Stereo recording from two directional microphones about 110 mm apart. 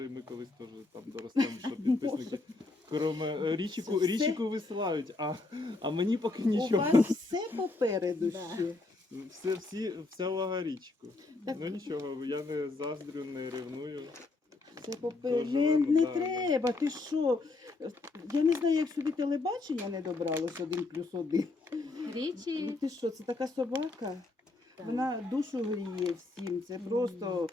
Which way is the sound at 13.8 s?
40° right (ahead or behind).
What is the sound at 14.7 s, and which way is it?
Speech, 35° right (ahead or behind).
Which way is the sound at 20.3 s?
20° right (ahead or behind).